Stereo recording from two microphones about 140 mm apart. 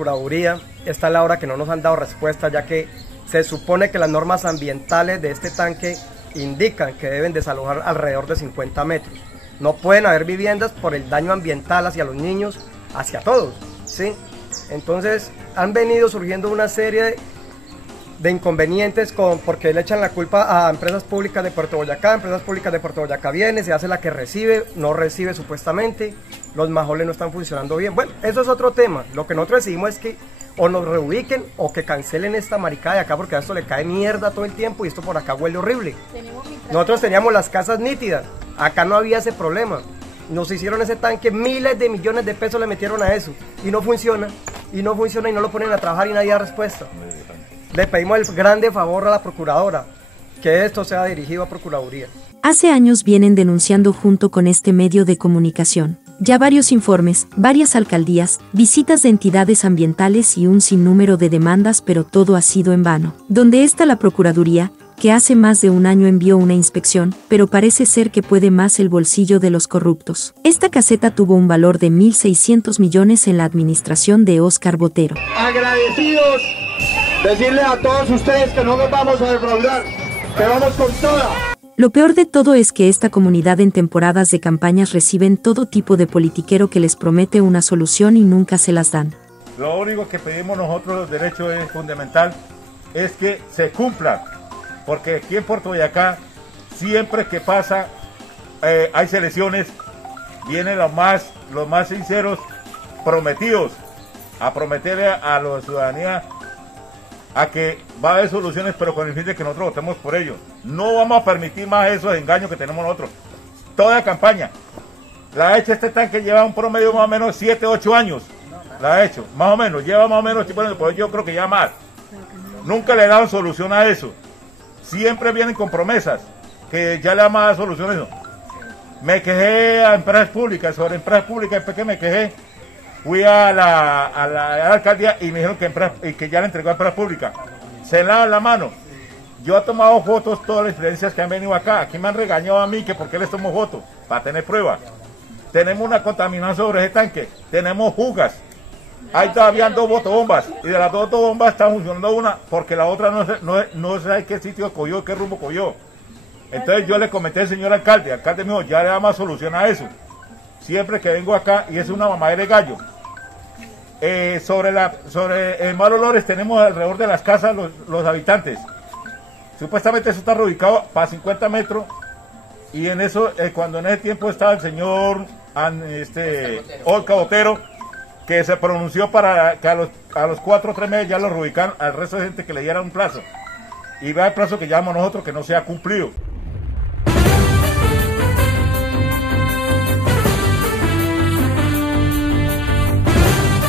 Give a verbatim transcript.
Procuraduría, esta es la hora que no nos han dado respuesta, ya que se supone que las normas ambientales de este tanque indican que deben desalojar alrededor de cincuenta metros. No pueden haber viviendas por el daño ambiental hacia los niños, hacia todos, ¿sí? Entonces han venido surgiendo una serie de, de inconvenientes con, porque le echan la culpa a empresas públicas de Puerto Boyacá. Empresas públicas de Puerto Boyacá viene, se hace la que recibe, no recibe supuestamente, los majoles no están funcionando bien. Bueno, eso es otro tema. Lo que nosotros decidimos es que o nos reubiquen o que cancelen esta maricada de acá, porque a esto le cae mierda todo el tiempo y esto por acá huele horrible. Nosotros teníamos las casas nítidas, acá no había ese problema. Nos hicieron ese tanque, miles de millones de pesos le metieron a eso y no funciona, y no funciona y no lo ponen a trabajar y nadie da respuesta. Le pedimos el grande favor a la procuradora que esto sea dirigido a Procuraduría. Hace años vienen denunciando junto con este medio de comunicación. Ya varios informes, varias alcaldías, visitas de entidades ambientales y un sinnúmero de demandas, pero todo ha sido en vano. Donde está la Procuraduría, que hace más de un año envió una inspección, pero parece ser que puede más el bolsillo de los corruptos. Esta caseta tuvo un valor de mil seiscientos millones en la administración de Óscar Botero. Agradecidos, decirle a todos ustedes que no nos vamos a defraudar, que vamos con toda. Lo peor de todo es que esta comunidad en temporadas de campañas reciben todo tipo de politiquero que les promete una solución y nunca se las dan. Lo único que pedimos nosotros, los derechos es fundamental, es que se cumplan, porque aquí en Puerto Boyacá, siempre que pasa, eh, hay selecciones, vienen los más, los más sinceros prometidos, a prometerle a, a la ciudadanía a que va a haber soluciones, pero con el fin de que nosotros votemos por ellos. No vamos a permitir más esos engaños que tenemos nosotros. Toda campaña la ha hecho este tanque, lleva un promedio más o menos siete, ocho años. La ha hecho, más o menos, lleva más o menos, bueno, pues yo creo que ya más. Nunca le dan solución a eso. Siempre vienen con promesas, que ya le vamos a dar solución a eso. Me quejé a empresas públicas, sobre empresas públicas, después que me quejé, fui a la, a la, a la alcaldía y me dijeron que, empresa, que ya le entregó a empresas públicas. Se lavan la mano. Yo he tomado fotos, todas las incidencias que han venido acá. Aquí me han regañado a mí que por qué les tomo fotos, para tener pruebas. Tenemos una contaminación sobre ese tanque, tenemos fugas. Hay todavía dos botobombas, y de las dos botobombas está funcionando una, porque la otra no sé, no, no sé qué sitio cogió, qué rumbo cogió. Entonces yo le comenté al señor alcalde, el alcalde me dijo, ya le damos solución a eso. Siempre que vengo acá, y es una mamadera de gallo. Eh, sobre, la, sobre el mal olores tenemos alrededor de las casas los, los habitantes. Supuestamente eso está reubicado para cincuenta metros, y en eso, eh, cuando en ese tiempo estaba el señor este, Óscar Botero, que se pronunció para que a los, a los cuatro o tres meses ya lo reubicaron al resto de gente que le diera un plazo. Y vea el plazo que llevamos nosotros que no se ha cumplido.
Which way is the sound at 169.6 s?
25° left (ahead or behind).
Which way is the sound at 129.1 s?
25° left (ahead or behind).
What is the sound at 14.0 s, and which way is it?
Speech, centre (ahead or behind).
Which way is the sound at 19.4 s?
15° right (ahead or behind).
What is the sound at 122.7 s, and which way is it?
A man's voice, 25° left (ahead or behind).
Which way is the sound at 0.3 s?
10° right (ahead or behind).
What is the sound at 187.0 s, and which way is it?
Music, centre (ahead or behind).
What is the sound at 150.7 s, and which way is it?
A man's voice, 30° left (ahead or behind).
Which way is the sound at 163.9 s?
25° left (ahead or behind).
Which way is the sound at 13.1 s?
15° right (ahead or behind).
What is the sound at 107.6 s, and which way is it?
A man's voice, 30° left (ahead or behind).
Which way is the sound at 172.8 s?
25° left (ahead or behind).